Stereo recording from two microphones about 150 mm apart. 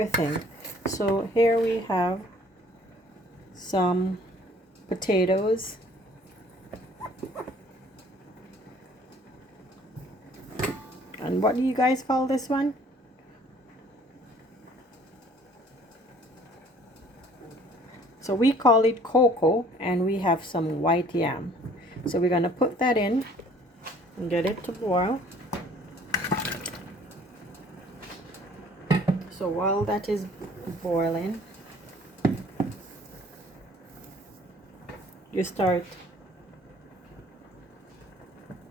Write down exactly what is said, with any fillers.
thing. So here we have some potatoes. And what do you guys call this one? So we call it cocoa, and we have some white yam. So we're going to put that in and get it to boil. So while that is boiling, you start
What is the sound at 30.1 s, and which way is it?
Speech, centre (ahead or behind).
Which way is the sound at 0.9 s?
20° left (ahead or behind).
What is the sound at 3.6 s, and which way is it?
Speech, 30° left (ahead or behind).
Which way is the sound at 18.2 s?
25° left (ahead or behind).